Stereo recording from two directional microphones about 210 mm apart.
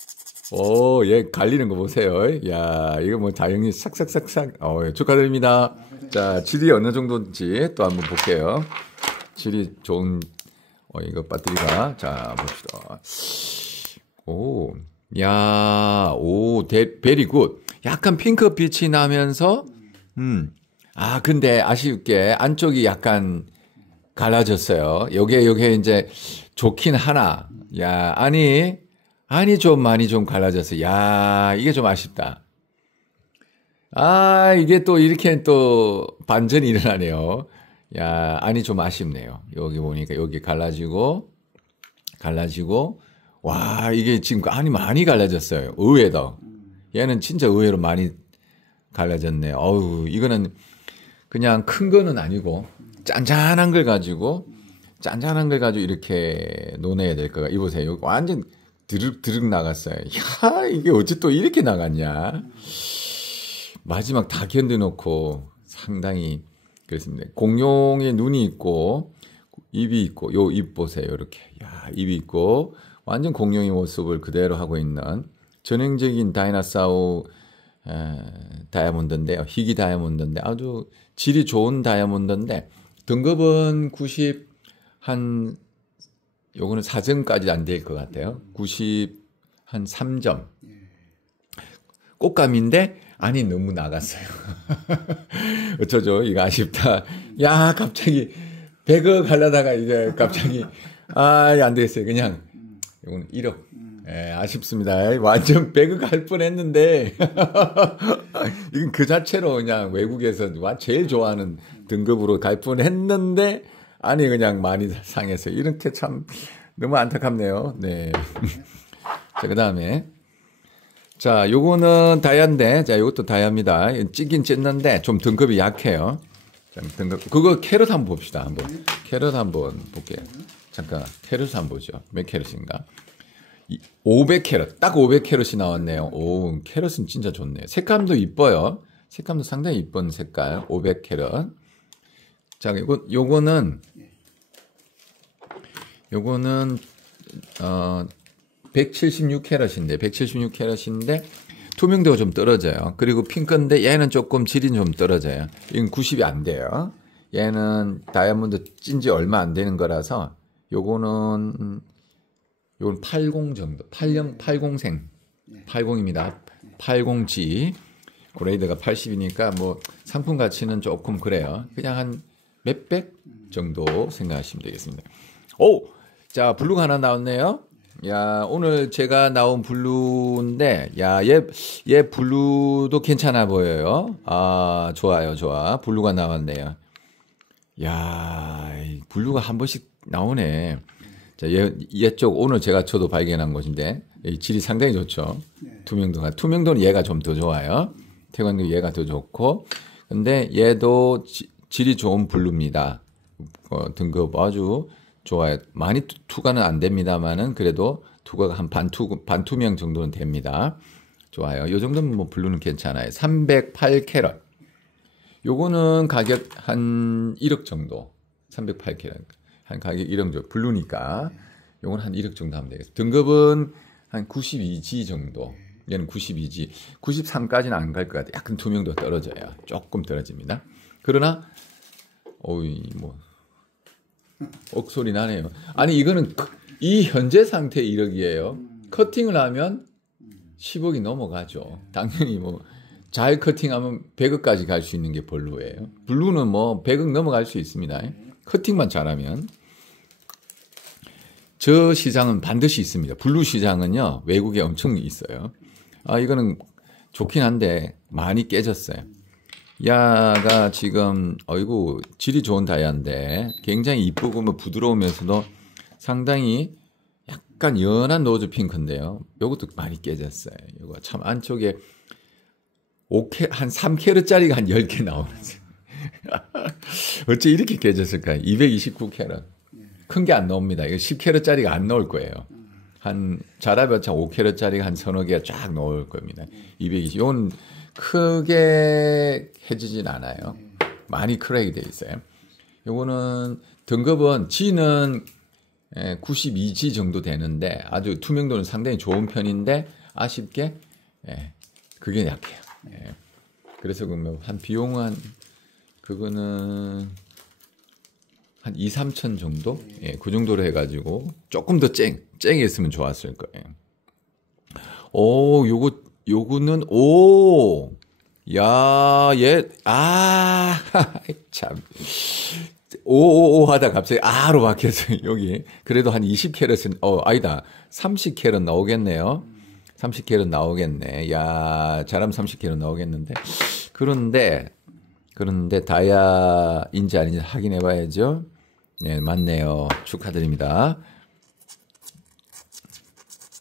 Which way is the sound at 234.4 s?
45° left (ahead or behind).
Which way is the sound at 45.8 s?
25° left (ahead or behind).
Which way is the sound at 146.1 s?
40° left (ahead or behind).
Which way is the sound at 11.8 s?
Centre (ahead or behind).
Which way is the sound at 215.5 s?
25° left (ahead or behind).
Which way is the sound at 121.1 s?
35° left (ahead or behind).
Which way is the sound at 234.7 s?
30° left (ahead or behind).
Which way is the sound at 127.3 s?
30° left (ahead or behind).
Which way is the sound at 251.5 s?
35° left (ahead or behind).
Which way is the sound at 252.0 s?
40° left (ahead or behind).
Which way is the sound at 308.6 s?
30° left (ahead or behind).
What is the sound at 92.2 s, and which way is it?
Speech, 35° left (ahead or behind).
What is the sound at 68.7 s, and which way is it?
Speech, 25° left (ahead or behind).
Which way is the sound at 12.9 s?
15° left (ahead or behind).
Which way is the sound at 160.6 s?
20° left (ahead or behind).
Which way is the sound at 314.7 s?
30° left (ahead or behind).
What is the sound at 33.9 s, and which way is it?
Speech, 30° left (ahead or behind).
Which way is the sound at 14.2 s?
40° left (ahead or behind).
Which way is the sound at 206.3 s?
25° left (ahead or behind).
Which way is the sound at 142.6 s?
35° left (ahead or behind).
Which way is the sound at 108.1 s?
15° left (ahead or behind).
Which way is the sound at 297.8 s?
30° left (ahead or behind).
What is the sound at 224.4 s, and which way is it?
Speech, 25° left (ahead or behind).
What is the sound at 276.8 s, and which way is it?
Speech, 30° left (ahead or behind).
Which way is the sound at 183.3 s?
30° left (ahead or behind).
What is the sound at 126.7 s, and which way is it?
Speech, 10° left (ahead or behind).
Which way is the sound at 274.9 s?
35° left (ahead or behind).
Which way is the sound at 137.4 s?
30° left (ahead or behind).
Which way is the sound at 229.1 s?
30° left (ahead or behind).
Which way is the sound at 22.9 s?
25° left (ahead or behind).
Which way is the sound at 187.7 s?
25° left (ahead or behind).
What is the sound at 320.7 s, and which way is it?
Speech, 30° left (ahead or behind).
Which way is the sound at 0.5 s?
25° left (ahead or behind).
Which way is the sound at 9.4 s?
20° left (ahead or behind).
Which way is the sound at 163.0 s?
35° left (ahead or behind).